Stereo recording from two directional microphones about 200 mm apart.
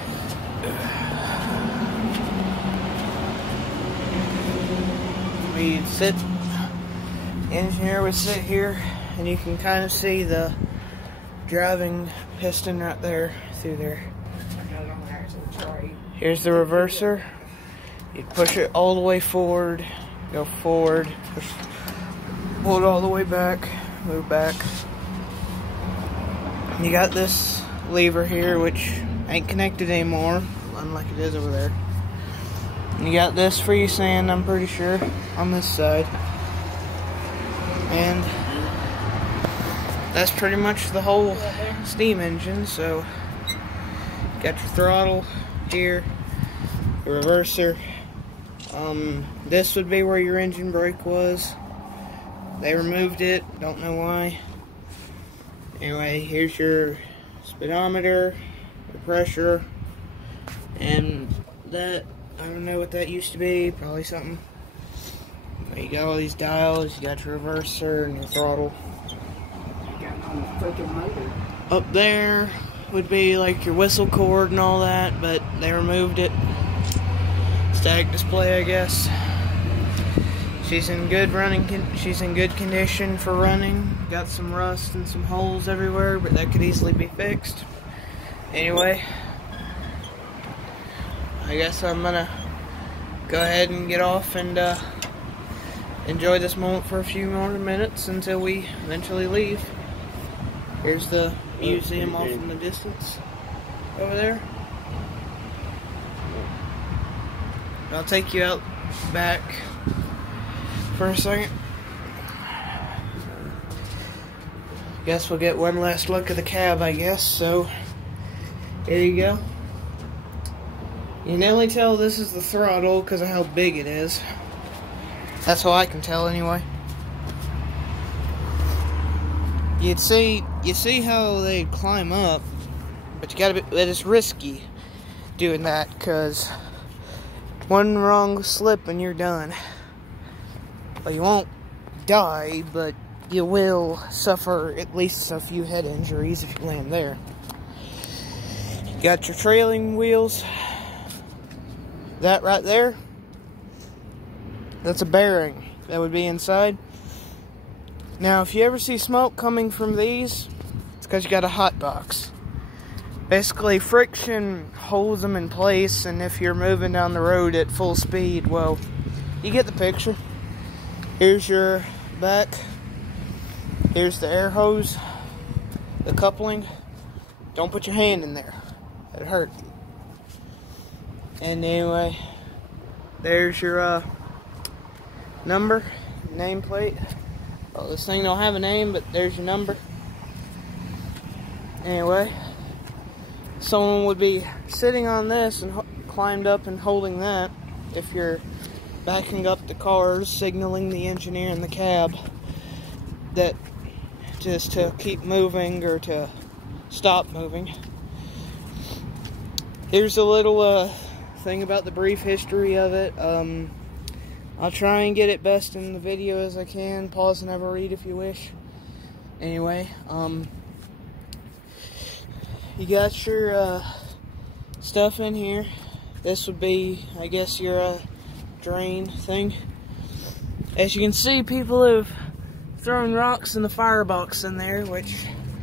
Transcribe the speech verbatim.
We sit, engineer would sit here, and you can kind of see the driving piston right there through there. Here's the reverser. You'd push it all the way forward, go forward, push, pull it all the way back, move back. You got this lever here, which ain't connected anymore, unlike it is over there. You got this for your sand, I'm pretty sure, on this side. And that's pretty much the whole steam engine. So, got your throttle here, your reverser. Um, this would be where your engine brake was. They removed it, don't know why. Anyway, here's your speedometer, your pressure, and that, I don't know what that used to be, probably something. But you got all these dials, you got your reverser and your throttle. You got on the freaking motor. Up there would be like your whistle cord and all that, but they removed it. Static display, I guess. She's in good running. Con she's in good condition for running. Got some rust and some holes everywhere, but that could easily be fixed. Anyway, I guess I'm gonna go ahead and get off and uh, enjoy this moment for a few more minutes until we eventually leave. Here's the museum off in the distance over there. I'll take you out back for a second. Guess we'll get one last look at the cab, I guess. So, here you go. You can only tell this is the throttle because of how big it is. That's how I can tell anyway. You'd see, you see how they climb up, but you gotta be, but it's risky doing that because one wrong slip and you're done. Well, you won't die, but you will suffer at least a few head injuries if you land there. You got your trailing wheels. That right there, that's a bearing that would be inside. Now, if you ever see smoke coming from these, it's because you got a hot box. Basically, friction holds them in place, and if you're moving down the road at full speed, well, you get the picture. Here's your back. Here's the air hose, the coupling. Don't put your hand in there. It'll hurt. And anyway, there's your uh, number, nameplate. Well, this thing don't have a name, but there's your number. Anyway, someone would be sitting on this and climbed up and holding that if you're backing up the cars, signaling the engineer in the cab that just to keep moving or to stop moving. Here's a little uh, thing about the brief history of it. Um, I'll try and get it best in the video as I can. Pause and have a read if you wish. Anyway, um, you got your uh, stuff in here. This would be, I guess, your uh, drain thing. As you can see, people have thrown rocks in the firebox in there, which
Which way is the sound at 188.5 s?
25° left (ahead or behind).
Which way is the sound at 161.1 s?
5° left (ahead or behind).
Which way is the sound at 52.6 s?
40° left (ahead or behind).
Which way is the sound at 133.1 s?
Centre (ahead or behind).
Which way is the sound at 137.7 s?
10° left (ahead or behind).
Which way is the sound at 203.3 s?
35° left (ahead or behind).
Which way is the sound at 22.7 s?
5° left (ahead or behind).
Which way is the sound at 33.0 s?
Centre (ahead or behind).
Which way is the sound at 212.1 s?
45° left (ahead or behind).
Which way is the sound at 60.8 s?
40° left (ahead or behind).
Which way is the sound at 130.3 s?
45° left (ahead or behind).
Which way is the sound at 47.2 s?
35° left (ahead or behind).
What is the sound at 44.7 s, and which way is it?
Speech, 50° left (ahead or behind).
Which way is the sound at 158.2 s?
25° left (ahead or behind).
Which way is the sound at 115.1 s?
5° right (ahead or behind).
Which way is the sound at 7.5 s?
10° left (ahead or behind).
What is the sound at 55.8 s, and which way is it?
Speech, 35° left (ahead or behind).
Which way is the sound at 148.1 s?
45° left (ahead or behind).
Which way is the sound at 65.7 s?
30° left (ahead or behind).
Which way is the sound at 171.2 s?
35° left (ahead or behind).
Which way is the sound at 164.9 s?
10° left (ahead or behind).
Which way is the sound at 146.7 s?
25° right (ahead or behind).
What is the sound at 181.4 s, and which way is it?
Speech, 30° left (ahead or behind).